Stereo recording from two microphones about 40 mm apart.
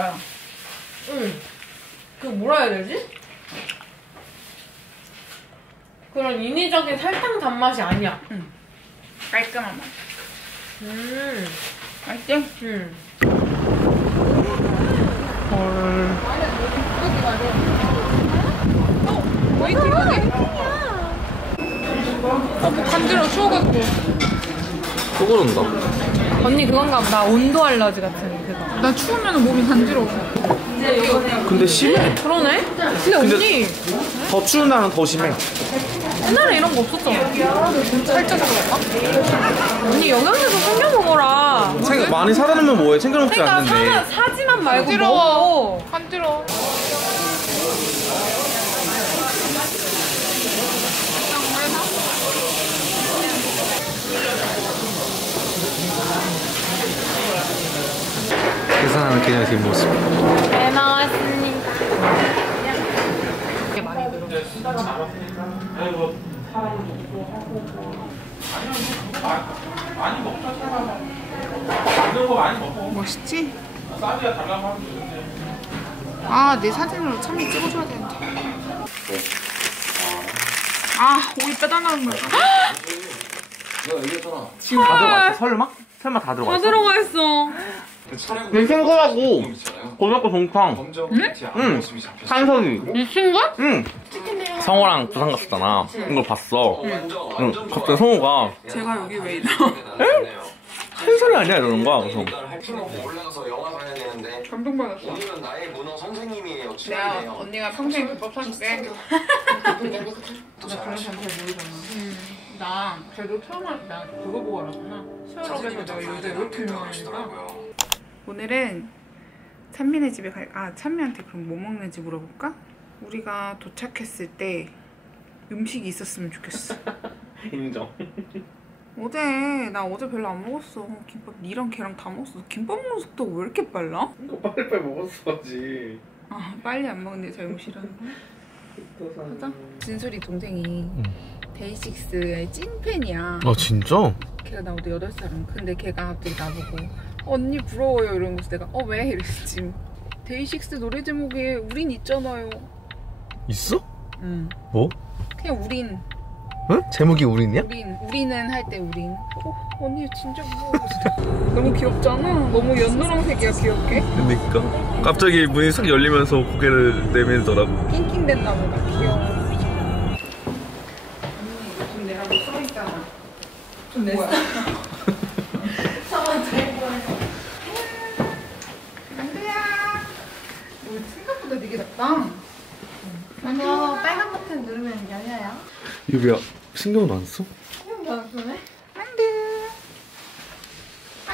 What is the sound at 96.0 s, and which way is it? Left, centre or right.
Speech, left.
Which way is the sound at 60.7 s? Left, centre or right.
Left.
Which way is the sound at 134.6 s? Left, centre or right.
Left.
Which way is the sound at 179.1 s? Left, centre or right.
Centre.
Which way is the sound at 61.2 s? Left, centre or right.
Left.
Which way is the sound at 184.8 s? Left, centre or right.
Centre.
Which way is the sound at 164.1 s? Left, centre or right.
Centre.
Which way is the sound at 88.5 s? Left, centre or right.
Left.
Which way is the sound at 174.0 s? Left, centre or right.
Centre.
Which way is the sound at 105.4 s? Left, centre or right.
Left.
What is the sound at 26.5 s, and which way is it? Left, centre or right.
A woman's voice, right.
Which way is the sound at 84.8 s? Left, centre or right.
Centre.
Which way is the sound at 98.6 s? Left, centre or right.
Centre.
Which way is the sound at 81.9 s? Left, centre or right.
Centre.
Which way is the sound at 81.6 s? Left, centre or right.
Left.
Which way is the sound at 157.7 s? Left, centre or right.
Right.